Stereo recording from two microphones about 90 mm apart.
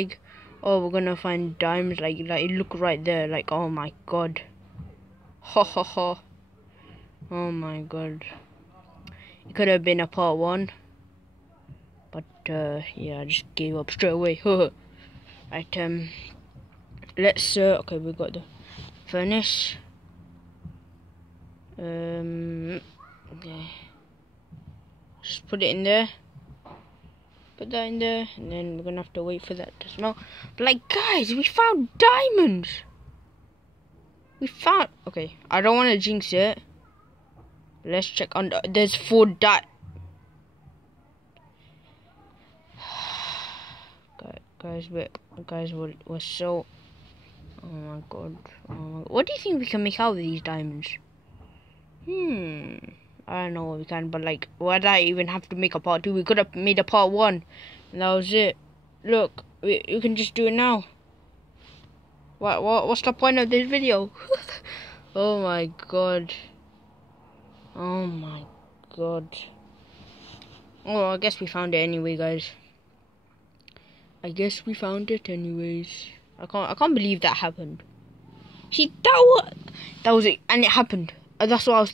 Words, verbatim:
Oh, we're gonna find diamonds. Like, like look right there. Like, oh my god. Ha ha ha. Oh my god. It could have been a part one. But, uh, yeah, I just gave up straight away. Right, um, let's, uh, okay, we got the furnace. Um, okay. Just put it in there. Put that in there, and then we're gonna have to wait for that to smell. But like, guys, we found diamonds. We found. Okay, I don't want to jinx it. Let's check under. There's four di. Guys, we guys, we're, we're so. Oh my god. Oh my god. What do you think we can make out of these diamonds? Hmm. I don't know what we can, but like, why did I even have to make a part two? We could have made a part one, and that was it. Look, we, we can just do it now. What, what, what's the point of this video? Oh my god. Oh my god. Oh, I guess we found it anyway, guys. I guess we found it anyways. I can't, I can't believe that happened. See, that was, that was it, and it happened. That's what I was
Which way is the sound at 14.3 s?
55° left (ahead or behind).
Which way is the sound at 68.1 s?
90° left.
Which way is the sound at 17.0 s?
50° left (ahead or behind).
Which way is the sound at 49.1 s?
50° left (ahead or behind).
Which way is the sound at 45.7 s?
30° left (ahead or behind).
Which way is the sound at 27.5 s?
55° left (ahead or behind).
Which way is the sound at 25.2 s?
60° left (ahead or behind).